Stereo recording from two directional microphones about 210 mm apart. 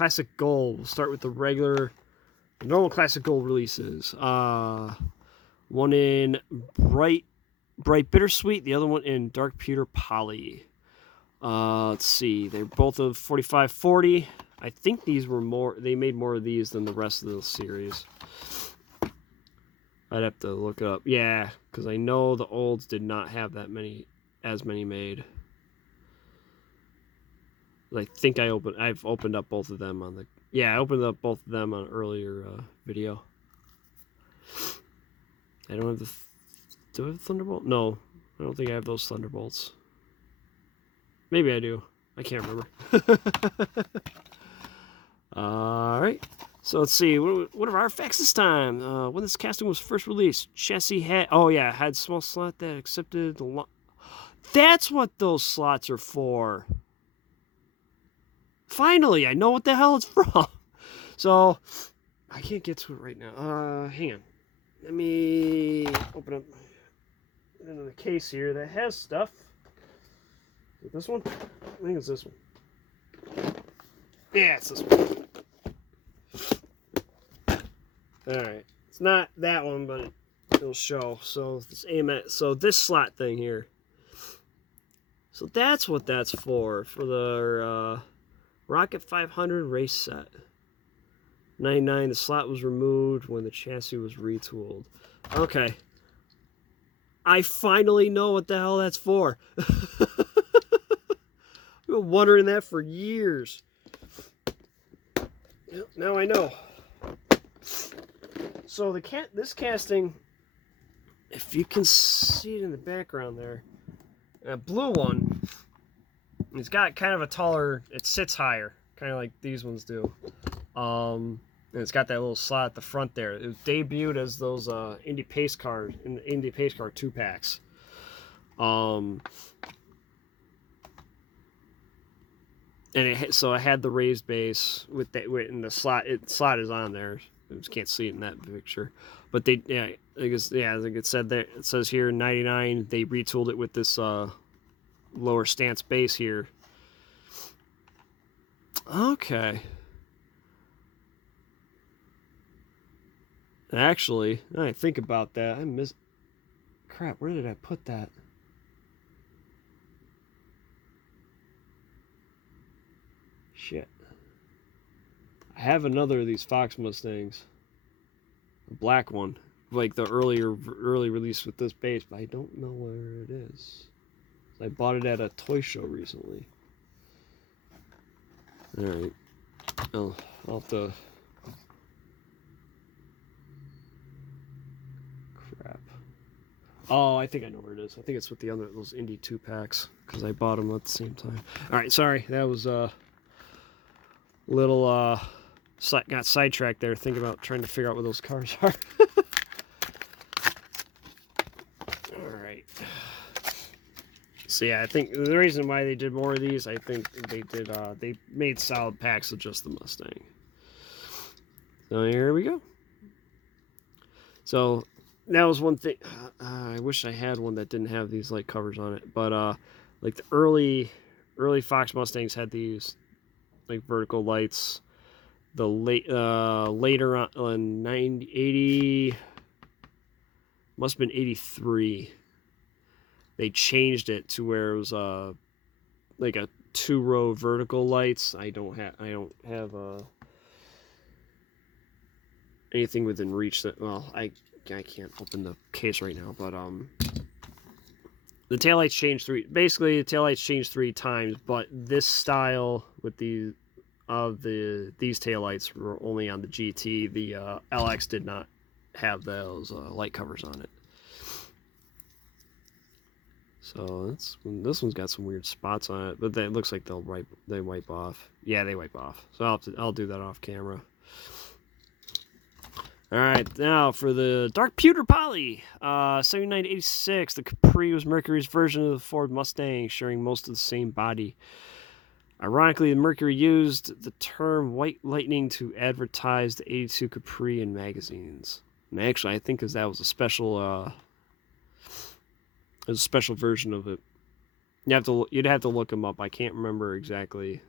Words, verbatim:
Classic Gold. We'll start with the regular, the normal Classic Gold releases. Uh, one in Bright, Bright Bittersweet. The other one in Dark Pewter Poly. Uh, let's see. They're both of forty-five forty. I think these were more, they made more of these than the rest of the series. I'd have to look it up. Yeah, because I know the olds did not have that many, as many made. I think I opened, I've opened up both of them on the, yeah, I opened up both of them on an earlier uh, video. I don't have the, do I have Thunderbolt? No, I don't think I have those Thunderbolts. Maybe I do. I can't remember. All right. So let's see. What, what are our facts this time? Uh, when this casting was first released, chassis had... Oh, yeah. Had small slot that accepted the... Lo That's what those slots are for. Finally, I know what the hell it's from. So, I can't get to it right now. Uh, hang on. Let me open up another case here that has stuff. Is it this one? I think it's this one. Yeah, it's this one. Alright. It's not that one, but it, it'll show. So let's aim at so this slot thing here. So that's what that's for. For the uh, Rocket five hundred race set. ninety-nine, the slot was removed when the chassis was retooled. Okay. I finally know what the hell that's for. I've been wondering that for years. Now I know. So the cat, this casting, if you can see it in the background there, a blue one, it's got kind of a taller, it sits higher, kind of like these ones do. Um, and it's got that little slot at the front there. It was debuted as those uh, Indy Pace cars, in the Indy Pace car two packs. Um, and it so I had the raised base with that, and the slot. It slot is on there. You just can't see it in that picture, but they yeah, I guess yeah, like it said there. It says here ninety-nine. They retooled it with this uh, lower stance base here. Okay. Actually, now I think about that, I miss. Crap, where did I put that? Shit. I have another of these Fox Mustangs. A black one. Like the earlier early release with this base, but I don't know where it is. I bought it at a toy show recently. Alright. Oh, I'll have to. Crap. Oh, I think I know where it is. I think it's with the other those Indy two packs because I bought them at the same time. All right, sorry, that was a uh, little uh, got sidetracked there thinking about trying to figure out where those cars are. All right. So yeah, I think the reason why they did more of these, I think they did. Uh, they made solid packs of just the Mustang. So here we go. So. That was one thing. Uh, I wish I had one that didn't have these like covers on it, but uh, like the early, early Fox Mustangs had these like vertical lights. The late, uh, later on, uh, ninety, eighty, must have been eighty-three. They changed it to where it was uh, like a two-row vertical lights. I don't have. I don't have uh, anything within reach that. Well, I. I can't open the case right now, but um, the taillights changed three. Basically, the taillights changed three times, but this style with the of the these taillights were only on the G T. The uh, L X did not have those uh, light covers on it. So that's, this one's got some weird spots on it, but it looks like they'll wipe they wipe off. Yeah, they wipe off. So I'll have to, I'll do that off camera. All right, now for the Dark Pewter Poly, uh, seventy-nine to eighty-six. The Capri was Mercury's version of the Ford Mustang, sharing most of the same body. Ironically, the Mercury used the term White Lightning to advertise the eighty-two Capri in magazines. And actually, I think because that was a special, uh, it was a special version of it. You have to, you'd have to look them up. I can't remember exactly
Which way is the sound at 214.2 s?
25° left (ahead or behind).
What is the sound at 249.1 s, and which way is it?
Speech, 5° left (ahead or behind).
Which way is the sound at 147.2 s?
25° left (ahead or behind).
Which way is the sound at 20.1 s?
25° left (ahead or behind).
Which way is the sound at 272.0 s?
15° left (ahead or behind).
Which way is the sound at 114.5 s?
5° left (ahead or behind).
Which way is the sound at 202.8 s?
25° left (ahead or behind).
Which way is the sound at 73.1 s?
5° right (ahead or behind).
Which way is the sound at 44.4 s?
20° left (ahead or behind).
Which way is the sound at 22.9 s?
25° left (ahead or behind).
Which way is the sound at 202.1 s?
25° left (ahead or behind).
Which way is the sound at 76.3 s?
25° left (ahead or behind).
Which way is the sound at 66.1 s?
15° left (ahead or behind).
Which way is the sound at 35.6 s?
25° left (ahead or behind).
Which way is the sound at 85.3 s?
30° left (ahead or behind).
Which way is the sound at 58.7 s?
35° left (ahead or behind).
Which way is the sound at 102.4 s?
20° left (ahead or behind).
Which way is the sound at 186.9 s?
30° left (ahead or behind).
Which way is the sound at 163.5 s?
40° left (ahead or behind).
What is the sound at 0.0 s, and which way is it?
Speech, 15° left (ahead or behind).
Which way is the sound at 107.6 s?
20° left (ahead or behind).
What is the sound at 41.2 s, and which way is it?
Speech, 25° left (ahead or behind).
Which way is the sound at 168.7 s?
40° left (ahead or behind).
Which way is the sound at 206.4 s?
15° left (ahead or behind).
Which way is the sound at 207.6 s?
30° left (ahead or behind).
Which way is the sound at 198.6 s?
30° left (ahead or behind).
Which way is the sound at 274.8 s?
30° left (ahead or behind).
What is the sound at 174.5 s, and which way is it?
Speech, 40° left (ahead or behind).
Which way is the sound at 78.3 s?
20° left (ahead or behind).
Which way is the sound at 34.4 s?
30° left (ahead or behind).